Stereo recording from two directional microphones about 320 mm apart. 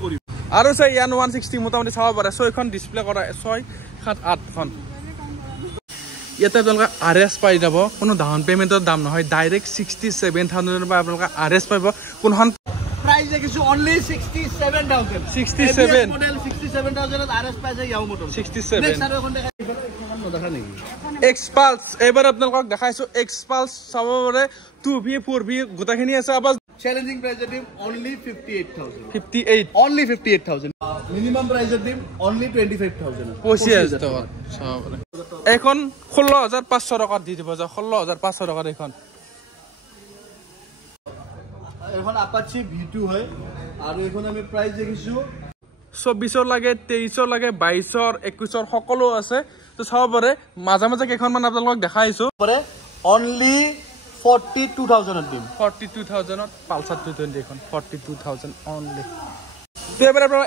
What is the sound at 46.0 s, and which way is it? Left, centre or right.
A man's voice, centre.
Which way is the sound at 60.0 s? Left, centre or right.
Centre.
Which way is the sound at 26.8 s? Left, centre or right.
Left.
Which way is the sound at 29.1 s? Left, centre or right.
Centre.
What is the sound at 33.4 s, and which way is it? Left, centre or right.
A man's voice, centre.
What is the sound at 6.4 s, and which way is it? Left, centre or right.
Speech, centre.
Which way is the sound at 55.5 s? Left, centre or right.
Centre.